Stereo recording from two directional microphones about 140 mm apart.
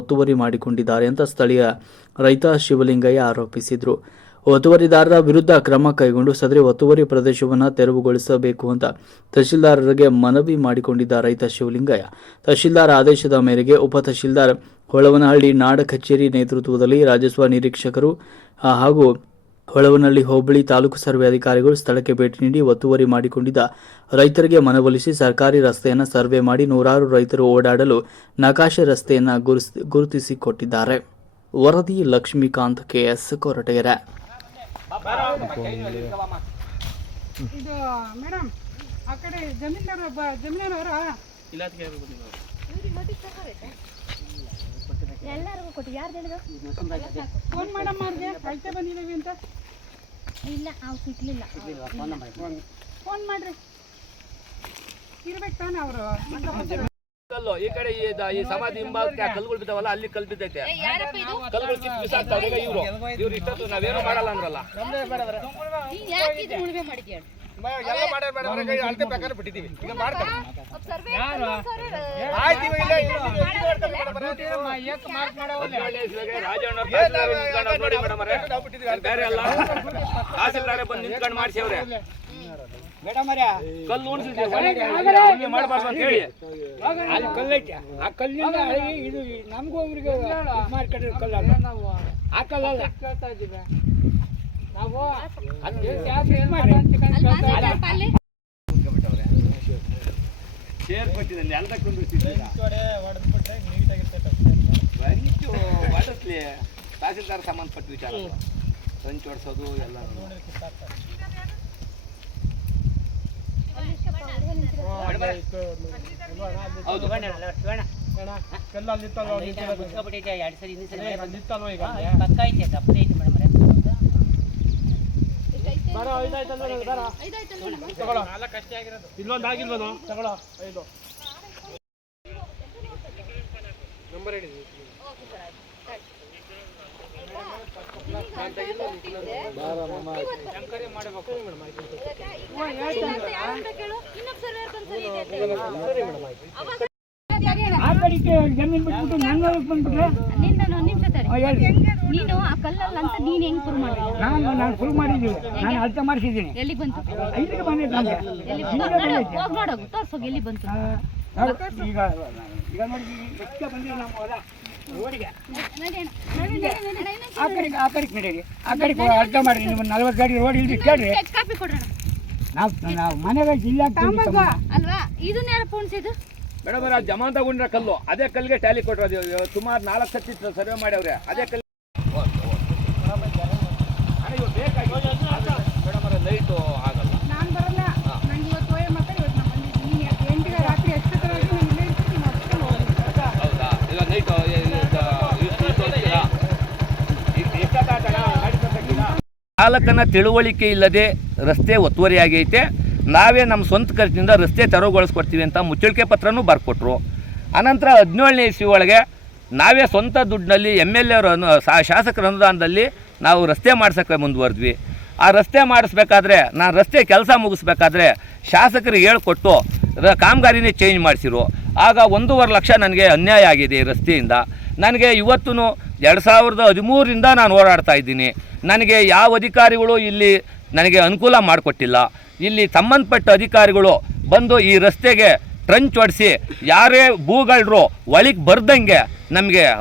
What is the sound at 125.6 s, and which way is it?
Speech, 30° right (ahead or behind).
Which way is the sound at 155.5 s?
5° left (ahead or behind).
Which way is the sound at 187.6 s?
45° right (ahead or behind).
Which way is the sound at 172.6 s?
20° right (ahead or behind).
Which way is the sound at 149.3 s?
15° right (ahead or behind).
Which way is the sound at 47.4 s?
30° right (ahead or behind).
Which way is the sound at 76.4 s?
5° left (ahead or behind).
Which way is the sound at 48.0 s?
30° right (ahead or behind).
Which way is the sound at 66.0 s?
35° right (ahead or behind).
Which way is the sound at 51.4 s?
20° right (ahead or behind).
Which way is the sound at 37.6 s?
55° right (ahead or behind).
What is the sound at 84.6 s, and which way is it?
Speech, 40° left (ahead or behind).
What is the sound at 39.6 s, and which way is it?
A child's voice, 60° right (ahead or behind).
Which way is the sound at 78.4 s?
20° right (ahead or behind).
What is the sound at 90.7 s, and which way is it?
Speech, 35° right (ahead or behind).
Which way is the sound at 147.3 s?
25° left (ahead or behind).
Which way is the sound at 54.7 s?
55° right (ahead or behind).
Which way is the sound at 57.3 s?
25° right (ahead or behind).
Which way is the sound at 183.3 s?
45° right (ahead or behind).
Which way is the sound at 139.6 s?
30° right (ahead or behind).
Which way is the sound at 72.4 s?
5° right (ahead or behind).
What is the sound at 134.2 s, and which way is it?
Speech, 50° right (ahead or behind).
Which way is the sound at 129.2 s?
20° right (ahead or behind).